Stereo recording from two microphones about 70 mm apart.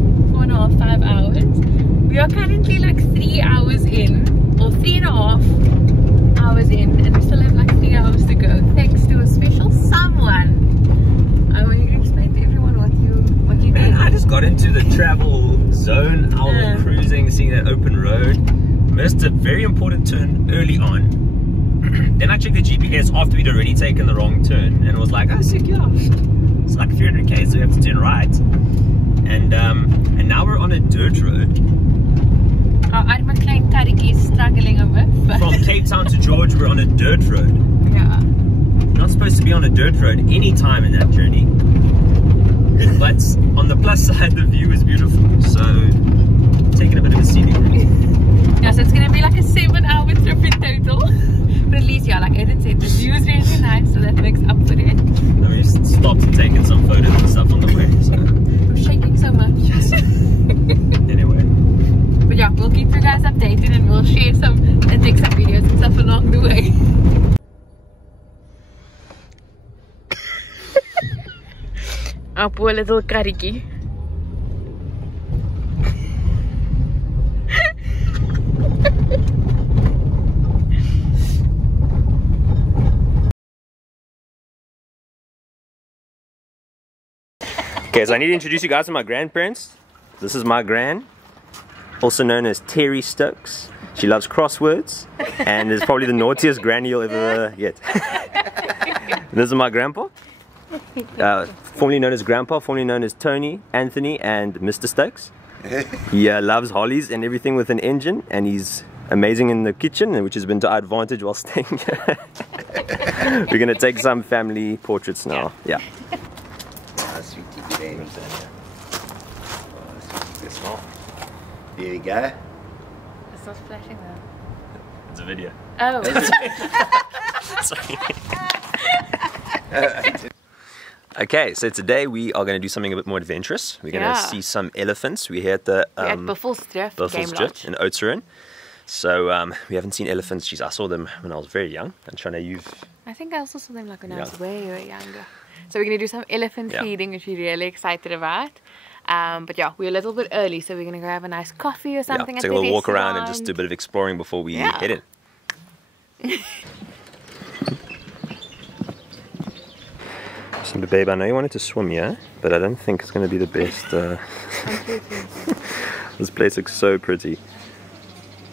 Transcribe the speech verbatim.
four and a half, five hours. We are currently like three hours in, or three and a half hours in, and we still have like three hours to go. Thanks to a special someone. I want you to explain to everyone what you what you did. I just got into the travel zone. I was uh. cruising, seeing that open road. Missed a very important turn early on. Then I checked the G P S after we'd already taken the wrong turn, and it was like, oh, sick, yeah. It's like three hundred K, so we have to turn right. And um, and now we're on a dirt road. Our arme klein karretjie is struggling a bit. But from Cape Town to George, we're on a dirt road. Yeah. Not supposed to be on a dirt road any time in that journey. But on the plus side, the view is beautiful. So, taking a bit of a scenic route. Yeah, so it's going to be like a seven hour trip in total. But at least, yeah, like Aiden said, the view is really nice, so that makes up for it. No, we stopped and taken some photos and stuff on the way. So. I'm shaking so much. Yes. Anyway. But yeah, we'll keep you guys updated and we'll share some and take some videos and stuff along the way. Our poor little karretjie. Okay, so I need to introduce you guys to my grandparents. This is my gran, also known as Terry Stokes. She loves crosswords and is probably the naughtiest granny you'll ever get. This is my grandpa, uh, formerly known as Grandpa, formerly known as Tony, Anthony, and Mister Stokes. He uh, loves Hollies and everything with an engine, and he's amazing in the kitchen, which has been to our advantage while staying here. We're going to take some family portraits now. Yeah. There you go. It's not flashing though. It's a video. Oh. Sorry. Okay, so today we are going to do something a bit more adventurous. We're going to yeah. see some elephants. We're here at the um, yeah, Buffelsdrift Buffelsdrift in Oudtshoorn. So um, we haven't seen elephants. Jeez, I saw them when I was very young. I'm trying to use. I think I also saw them like when yeah. I was way, way younger. So we're going to do some elephant yeah. feeding, which we're really excited about. Um, but yeah, we're a little bit early, so we're going to go have a nice coffee or something. Yeah, take a little walk around and just do a bit of exploring before we yeah. head in. So, babe, I know you wanted to swim, yeah? But I don't think it's going to be the best. Uh... This place looks so pretty.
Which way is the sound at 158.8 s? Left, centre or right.
Right.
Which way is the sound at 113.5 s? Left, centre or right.
Left.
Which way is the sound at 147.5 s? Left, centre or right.
Centre.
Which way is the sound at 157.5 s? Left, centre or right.
Centre.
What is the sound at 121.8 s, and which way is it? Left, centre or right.
Speech, centre.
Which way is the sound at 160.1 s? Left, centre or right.
Centre.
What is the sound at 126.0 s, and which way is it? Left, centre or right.
Speech, centre.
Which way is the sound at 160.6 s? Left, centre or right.
Centre.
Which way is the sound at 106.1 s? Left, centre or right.
Left.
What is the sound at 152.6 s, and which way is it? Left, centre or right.
A woman's voice, centre.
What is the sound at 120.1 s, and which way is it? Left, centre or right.
Walk, right.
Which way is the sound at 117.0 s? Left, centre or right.
Left.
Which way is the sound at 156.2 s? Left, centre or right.
Centre.